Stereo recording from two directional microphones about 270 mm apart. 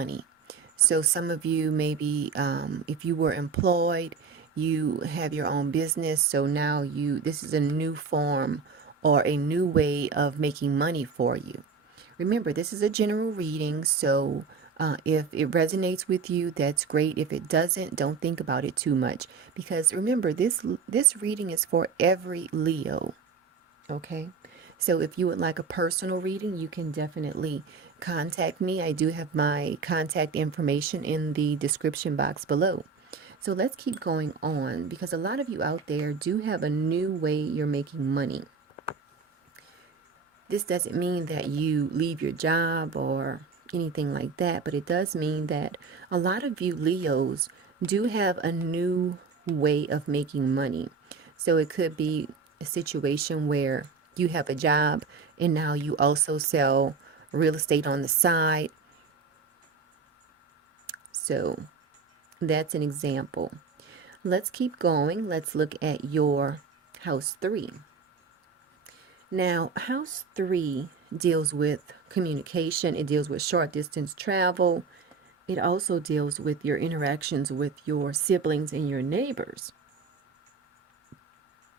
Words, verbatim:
money. So some of you maybe, um, if you were employed, you have your own business. So now you, this is a new form or a new way of making money for you. Remember, this is a general reading. So uh, if it resonates with you, that's great. If it doesn't, don't think about it too much, because remember, this, this reading is for every Leo. Okay. So if you would like a personal reading, you can definitely contact me. I do have my contact information in the description box below. So let's keep going on, because a lot of you out there do have a new way you're making money. This doesn't mean that you leave your job or anything like that, but it does mean that a lot of you Leos do have a new way of making money. So it could be a situation where you have a job and now you also sell real estate on the side. So that's an example. Let's keep going. Let's look at your house three. Now, house three deals with communication. It deals with short distance travel. It also deals with your interactions with your siblings and your neighbors.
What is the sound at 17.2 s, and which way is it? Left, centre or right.
Speech, right.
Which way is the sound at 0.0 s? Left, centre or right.
Right.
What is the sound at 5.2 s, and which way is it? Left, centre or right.
Speech, right.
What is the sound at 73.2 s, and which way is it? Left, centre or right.
Speech, right.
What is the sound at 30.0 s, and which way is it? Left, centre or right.
Speech, right.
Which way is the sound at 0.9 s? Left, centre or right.
Right.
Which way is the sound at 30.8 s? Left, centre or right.
Right.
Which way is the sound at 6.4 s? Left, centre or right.
Right.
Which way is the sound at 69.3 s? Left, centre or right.
Right.